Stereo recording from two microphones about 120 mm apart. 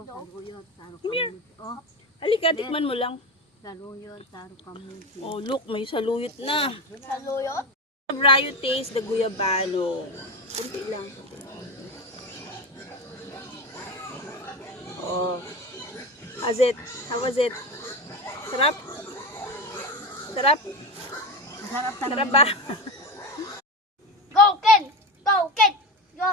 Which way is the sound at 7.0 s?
20° left (ahead or behind).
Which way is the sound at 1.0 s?
50° left (ahead or behind).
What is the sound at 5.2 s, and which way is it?
Speech, 50° left (ahead or behind).